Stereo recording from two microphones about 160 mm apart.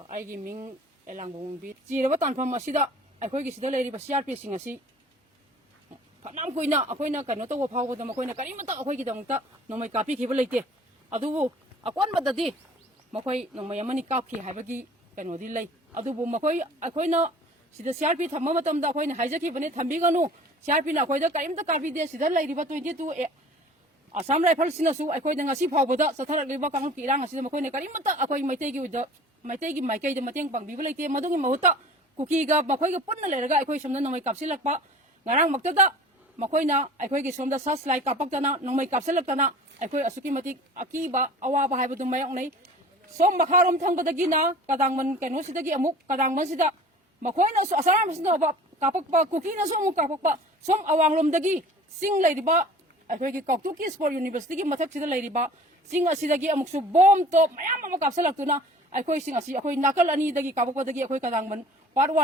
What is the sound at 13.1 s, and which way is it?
Speech, 35° right (ahead or behind).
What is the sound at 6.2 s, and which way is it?
Speech, 45° right (ahead or behind).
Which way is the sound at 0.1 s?
60° right (ahead or behind).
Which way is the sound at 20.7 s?
50° right (ahead or behind).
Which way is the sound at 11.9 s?
Centre (ahead or behind).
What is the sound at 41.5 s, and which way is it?
Speech, 50° right (ahead or behind).